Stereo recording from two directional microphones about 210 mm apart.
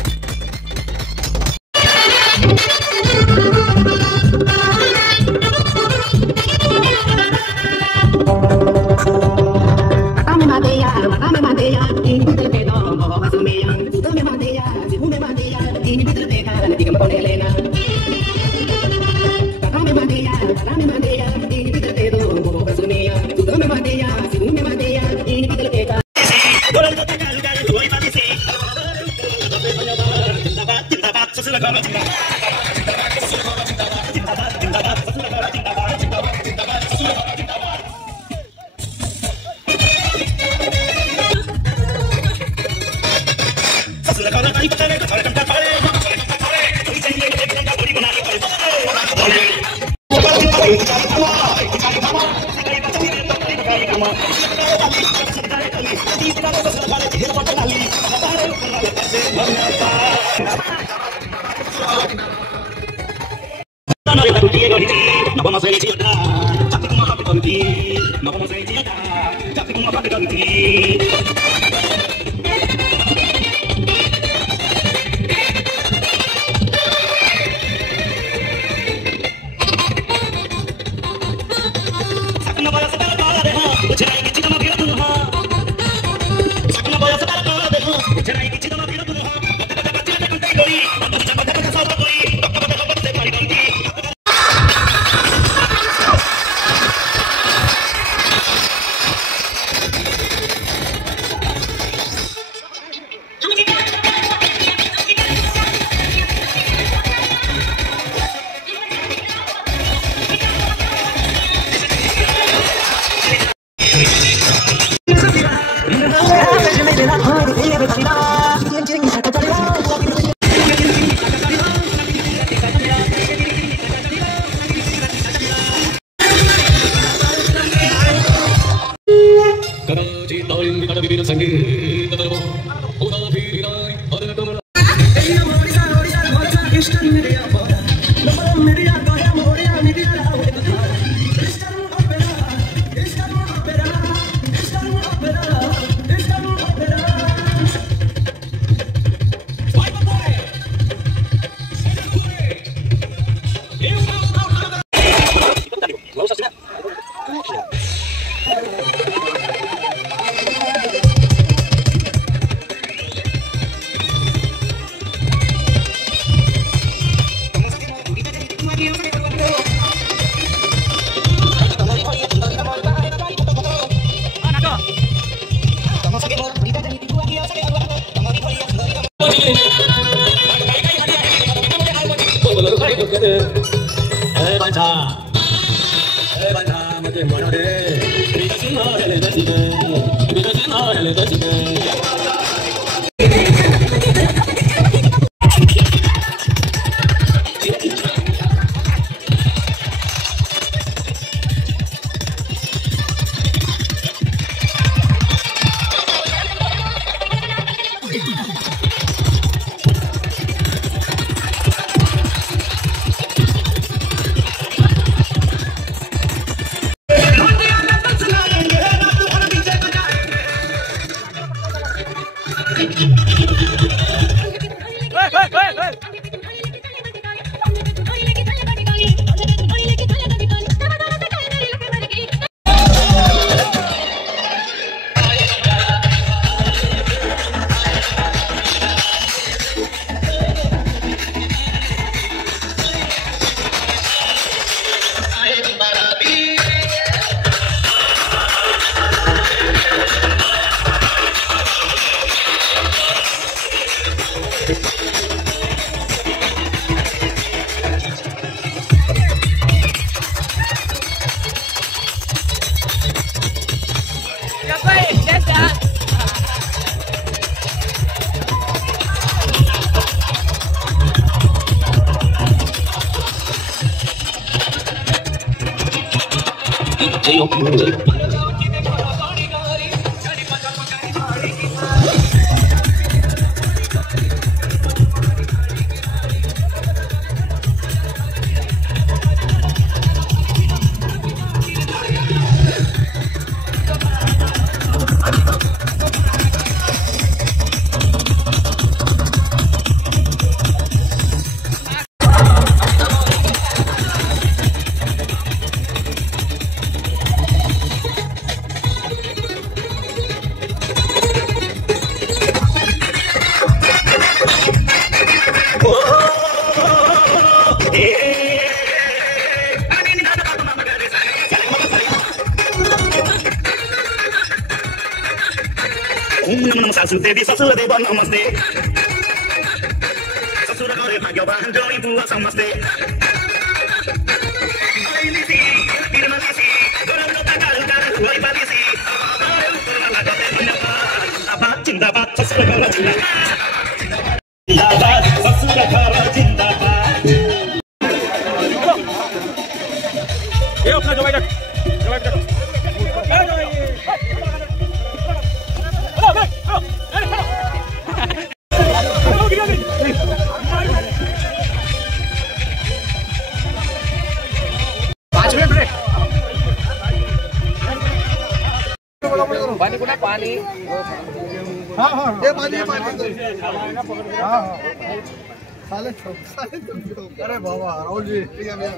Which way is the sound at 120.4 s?
55° right (ahead or behind).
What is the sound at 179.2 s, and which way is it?
Music, 30° right (ahead or behind).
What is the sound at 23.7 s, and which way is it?
Music, 40° left (ahead or behind).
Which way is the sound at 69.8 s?
50° right (ahead or behind).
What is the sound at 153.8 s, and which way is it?
Music, 25° left (ahead or behind).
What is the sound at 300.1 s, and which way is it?
Music, 35° right (ahead or behind).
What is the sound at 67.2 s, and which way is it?
Music, 35° right (ahead or behind).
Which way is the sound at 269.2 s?
40° right (ahead or behind).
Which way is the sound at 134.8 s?
50° left (ahead or behind).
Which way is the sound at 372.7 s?
5° right (ahead or behind).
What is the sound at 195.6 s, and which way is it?
Music, 45° right (ahead or behind).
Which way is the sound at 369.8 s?
35° right (ahead or behind).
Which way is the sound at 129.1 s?
30° right (ahead or behind).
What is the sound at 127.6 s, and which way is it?
Music, 40° right (ahead or behind).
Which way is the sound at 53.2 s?
50° right (ahead or behind).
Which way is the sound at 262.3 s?
50° right (ahead or behind).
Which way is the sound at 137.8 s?
40° left (ahead or behind).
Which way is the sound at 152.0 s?
40° left (ahead or behind).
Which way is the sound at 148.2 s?
40° left (ahead or behind).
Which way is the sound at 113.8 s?
60° left (ahead or behind).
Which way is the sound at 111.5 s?
60° left (ahead or behind).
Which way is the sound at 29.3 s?
65° right (ahead or behind).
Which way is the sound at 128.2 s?
20° right (ahead or behind).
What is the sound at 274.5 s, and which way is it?
Engine, 45° right (ahead or behind).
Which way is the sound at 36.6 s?
60° right (ahead or behind).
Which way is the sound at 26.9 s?
60° right (ahead or behind).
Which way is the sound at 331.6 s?
55° left (ahead or behind).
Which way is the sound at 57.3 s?
25° right (ahead or behind).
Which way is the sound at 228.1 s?
50° right (ahead or behind).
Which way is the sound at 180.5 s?
40° right (ahead or behind).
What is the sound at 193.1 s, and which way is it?
Vehicle, 55° right (ahead or behind).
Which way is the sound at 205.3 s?
35° right (ahead or behind).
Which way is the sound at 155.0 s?
45° right (ahead or behind).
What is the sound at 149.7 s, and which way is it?
Music, 40° left (ahead or behind).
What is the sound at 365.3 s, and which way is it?
Music, 20° right (ahead or behind).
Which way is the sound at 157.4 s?
50° right (ahead or behind).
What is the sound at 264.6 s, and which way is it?
Music, 20° right (ahead or behind).